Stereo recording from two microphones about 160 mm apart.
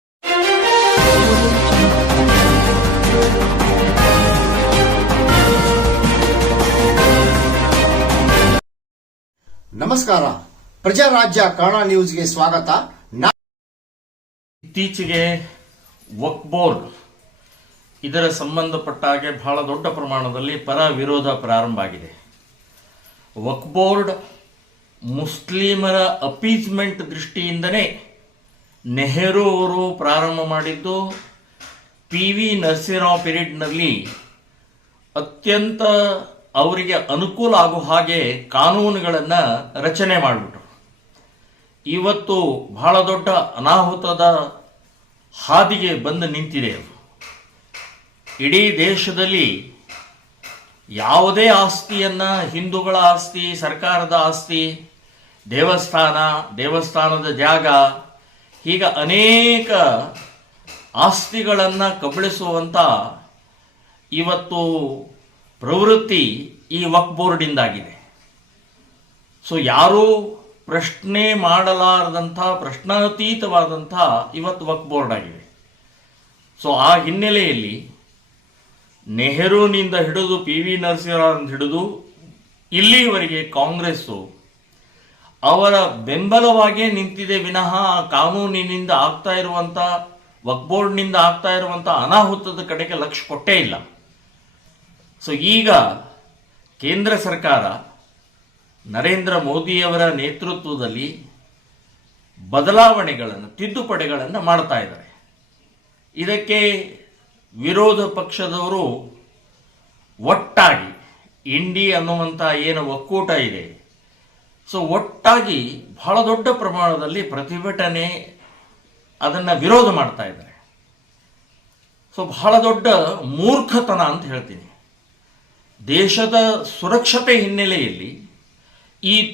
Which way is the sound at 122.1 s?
15° right (ahead or behind).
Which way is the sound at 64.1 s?
15° right (ahead or behind).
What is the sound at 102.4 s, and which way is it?
A man's voice, 15° right (ahead or behind).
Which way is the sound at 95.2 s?
10° right (ahead or behind).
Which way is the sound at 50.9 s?
10° right (ahead or behind).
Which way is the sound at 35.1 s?
15° right (ahead or behind).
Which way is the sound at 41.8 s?
15° right (ahead or behind).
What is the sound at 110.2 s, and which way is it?
Speech, 15° right (ahead or behind).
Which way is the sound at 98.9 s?
15° right (ahead or behind).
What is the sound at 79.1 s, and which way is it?
Speech, 15° right (ahead or behind).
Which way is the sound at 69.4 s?
15° right (ahead or behind).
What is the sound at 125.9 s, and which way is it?
Speech, 15° right (ahead or behind).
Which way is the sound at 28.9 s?
15° right (ahead or behind).